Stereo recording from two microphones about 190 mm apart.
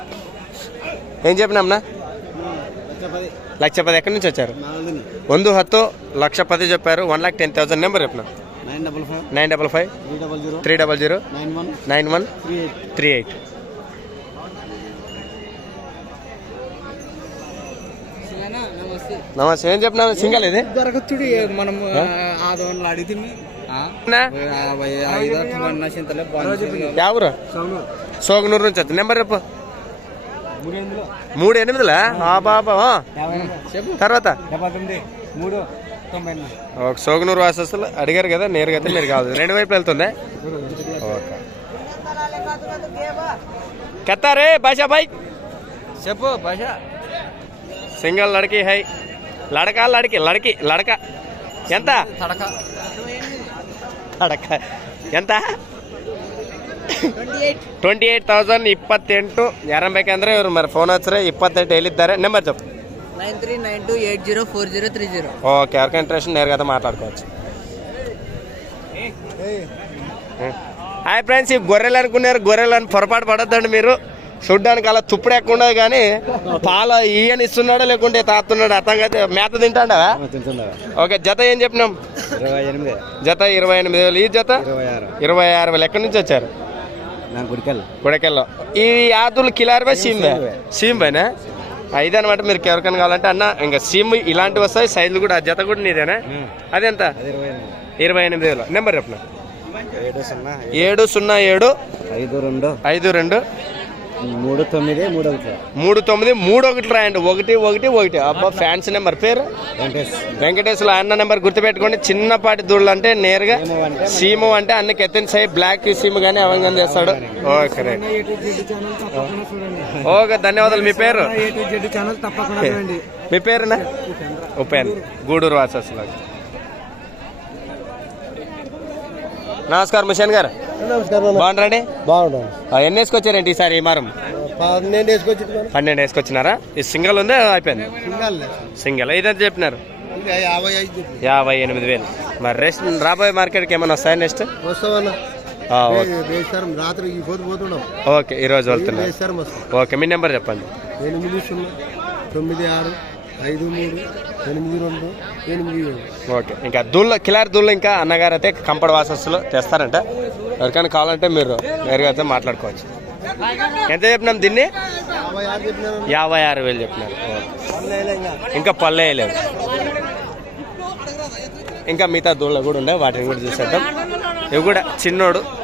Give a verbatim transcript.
ఏం చెప్పినామన్నా? లక్ష పది. ఎక్కడి నుంచి వచ్చారు? ಒಂದು ಹತ್ತು లక్ష పది చెప్పారు. One lock ten thousand. Number చెప్పిన nine double five nine double five three double zero nine one nine one three eight. నమస్తే. ఏం చెప్పినా? సింగల్ ఇది దొరకచ్చుడి. మనం అడిగితే ఎవరు? సోగనూరు నుంచి వస్తుంది. నెంబర్ చెప్పు. మూడు ఎనిమిదిలా బాబా. తర్వాత ఒక సోగనూరు వాసస్తులు అడిగారు కదా, నేరుగా అయితే మీరు కాదు. రెండు వైపులు వెళ్తుందా? ఓకే. కత్తారే భాషా భాయ్ చెప్పు. భాష సింగల్ లడకి హై. లడక లడకి లడకి లడక ఎంత? ಲಡಕ ಎಂತ ಟ್ವೆಂಟಿ ಏಟ್ ತೌಸಂಡ್ ಇಪ್ಪತ್ತೆಂಟು ಯಾರನ್ನ ಬೇಕಂದ್ರೆ ಇವ್ರು ಮರ ಫೋನ್ ಹಚ್ಚ್ರೆ ಇಪ್ಪತ್ತೆಂಟು ಹೇಳಿದ್ದಾರೆ. నెంబర్ చెప్పు. Nine three nine two eight zero four zero three zero. Okay, ఎవరికి ఇంట్రెస్ట్ నేరుగా మాట్లాడుకోవచ్చు. హాయ్ ఫ్రెండ్స్, ఈ గొర్రెలు అనుకున్నారు, గొర్రెలను పొరపాటు పడొద్దండి మీరు. చూడ్డానికి అలా తుప్పుడు ఎక్కకుండా కానీ పాల ఈయన ఇస్తున్నాడా లేకుంటే తాతున్నాడు అర్థంగా. మేత తింటాడా? ఓకే, జత ఏం చెప్పినాం? జత ఇరవై ఎనిమిది వేలు. ఈ జత ఇరవై ఆరు వేలు. ఎక్కడి నుంచి వచ్చారు? గుడకెల్లో. ఈ ఆతులు కిలారివే సీమ్వే సీమ్వేనా? ఇదనమాట. మీరు ఎవరికైనా కావాలంటే అన్న ఇంకా సీమ్ ఇలాంటివి వస్తాయి. సైజులు కూడా ఆ జత కూడా నీదేనా? అదెంత? ఇరవై ఎనిమిది వేలు. నెంబర్ చెప్పిన ఏడు సున్నా ఏడు ఐదు రెండు ఐదు రెండు మూడు తొమ్మిది మూడు ఒకటి మూడు తొమ్మిది మూడు ఒకటి రాయండి. ఒకటి ఒకటి ఒకటి. అబ్బా, ఫ్యాన్స్ నెంబర్. పేరు వెంకటేశ్వర. అన్న నెంబర్ గుర్తుపెట్టుకోండి. చిన్నపాటి దూడలు అంటే నేరుగా సీము అంటే అన్నకి ఎత్తిన సై బ్లాక్ సీము కానీ అవంగం చేస్తాడు. Okay right. ఓకే, ధన్యవాదాలు. మీ పేరు? మీ పేరునా? ఉపేన్. గూడూరు వాసస్లో. నమస్కారం ముషేన్ గారు. బాగుంటారండి? బాగుంటాం. ఎన్ని వేసుకొచ్చారేంటి ఈసారి? ఈ మారం పన్నెండు వేసుకొచ్చినారా? ఈ సింగల్ ఉందా అయిపోయింది? సింగల్. ఇదంతా చెప్పినారు యాభై ఎనిమిది వేలు. మరి రెస్ట్ రాబోయే మార్కెట్కి ఏమైనా వస్తాయా నెక్స్ట్? ఓకే, ఈరోజు వెళ్తున్నాం. ఓకే, మీ నెంబర్ చెప్పండి. ఎనిమిది సున్నా తొమ్మిది ఆరు ఐదు మూడు ఎనిమిది రెండు ఎనిమిది ఏడు. ఓకే, ఇంకా దూళ్ళ కిలారి దూళ్ళ ఇంకా అన్నగారు అయితే కంపడ వాసస్సులు తెస్తారంట. ఎవరికైనా కావాలంటే మీరు నేరుగా అయితే మాట్లాడుకోవచ్చు. ఎంత చెప్పినాం దీన్ని? యాభై ఆరు వేలు చెప్పినారు. ఇంకా పల్లె వేయలేదు. ఇంకా మిగతా దూళ్ళ కూడా ఉండే, వాటిని కూడా చూసేద్దాం. ఇవి కూడా చిన్నోడు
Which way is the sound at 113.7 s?
50° right (ahead or behind).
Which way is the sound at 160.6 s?
20° left (ahead or behind).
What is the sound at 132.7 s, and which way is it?
A man's voice, 15° left (ahead or behind).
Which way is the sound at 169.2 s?
50° left (ahead or behind).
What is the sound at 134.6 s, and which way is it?
Speech, 65° left (ahead or behind).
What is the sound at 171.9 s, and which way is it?
A man's voice, 20° left (ahead or behind).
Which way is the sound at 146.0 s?
45° left (ahead or behind).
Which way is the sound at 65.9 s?
15° left (ahead or behind).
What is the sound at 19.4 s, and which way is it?
Speech, 15° left (ahead or behind).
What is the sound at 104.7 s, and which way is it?
Speech, 5° right (ahead or behind).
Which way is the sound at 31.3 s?
10° left (ahead or behind).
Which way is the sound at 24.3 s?
60° left (ahead or behind).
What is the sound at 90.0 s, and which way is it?
Speech, 10° right (ahead or behind).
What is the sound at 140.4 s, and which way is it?
A man's voice, 40° left (ahead or behind).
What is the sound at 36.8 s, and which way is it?
Speech, centre (ahead or behind).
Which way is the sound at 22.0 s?
55° left (ahead or behind).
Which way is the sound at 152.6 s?
60° left (ahead or behind).